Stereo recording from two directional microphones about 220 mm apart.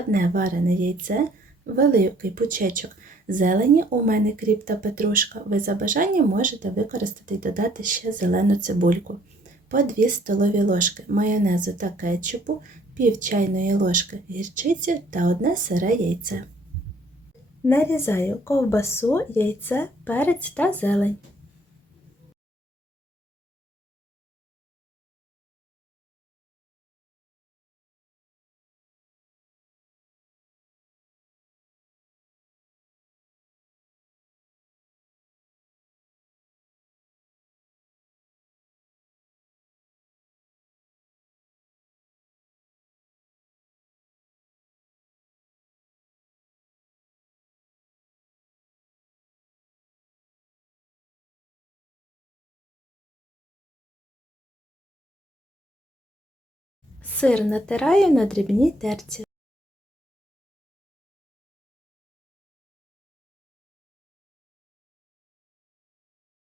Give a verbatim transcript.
одне варене яйце, великий пучечок зелені, у мене кріп та петрушка. Ви за бажанням можете використати і додати ще зелену цибульку. По дві столові ложки майонезу та кетчупу, пів чайної ложки гірчиці та одне сире яйце. Нарізаю ковбасу, яйце, перець та зелень. Сир натираю на дрібній терці.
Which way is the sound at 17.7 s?
10° left (ahead or behind).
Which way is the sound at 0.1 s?
40° right (ahead or behind).